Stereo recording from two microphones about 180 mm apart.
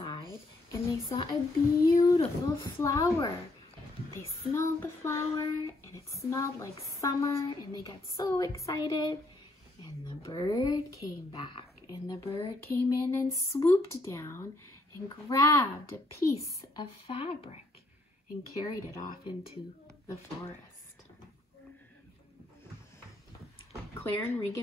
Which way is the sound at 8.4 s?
20° left (ahead or behind).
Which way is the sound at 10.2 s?
25° left (ahead or behind).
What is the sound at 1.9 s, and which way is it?
A woman's voice, 20° left (ahead or behind).